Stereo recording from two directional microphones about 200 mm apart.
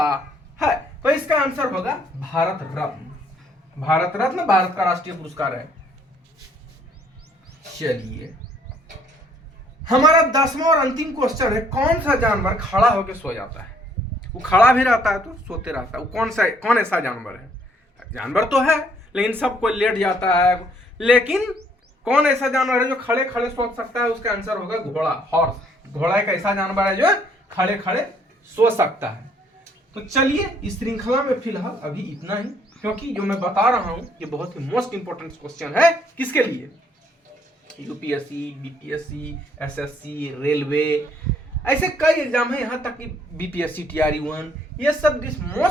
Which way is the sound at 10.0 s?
20° right (ahead or behind).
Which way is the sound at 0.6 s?
15° right (ahead or behind).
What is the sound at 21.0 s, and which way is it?
A man's voice, 5° right (ahead or behind).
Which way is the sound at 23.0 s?
10° right (ahead or behind).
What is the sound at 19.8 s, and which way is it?
Speech, 5° left (ahead or behind).